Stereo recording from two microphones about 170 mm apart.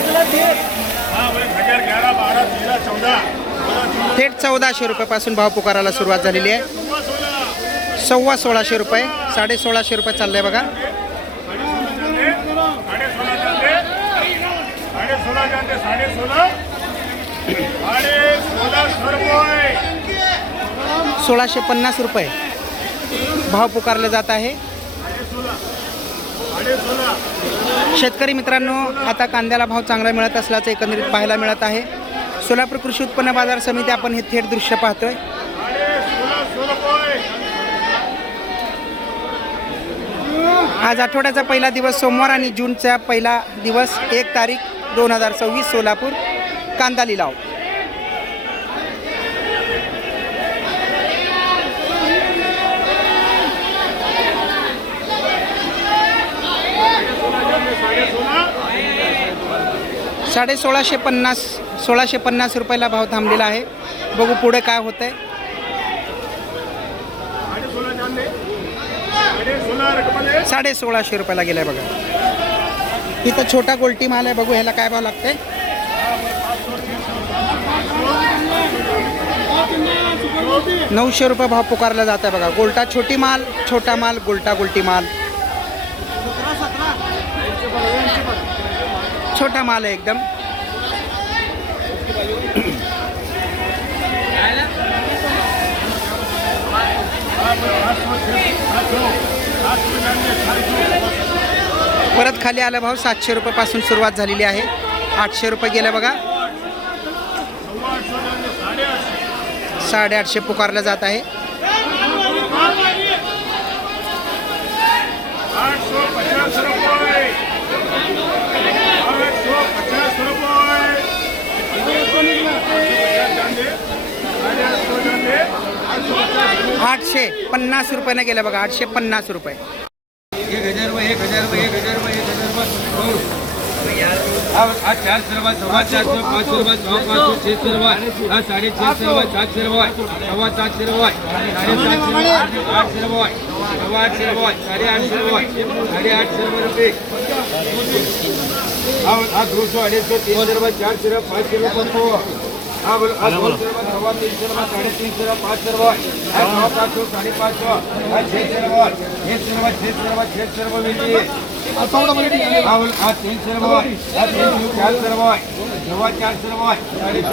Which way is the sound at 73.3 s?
25° left (ahead or behind).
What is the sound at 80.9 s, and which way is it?
Speech, 5° left (ahead or behind).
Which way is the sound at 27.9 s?
5° left (ahead or behind).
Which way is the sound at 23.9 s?
5° left (ahead or behind).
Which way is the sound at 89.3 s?
10° left (ahead or behind).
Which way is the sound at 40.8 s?
10° left (ahead or behind).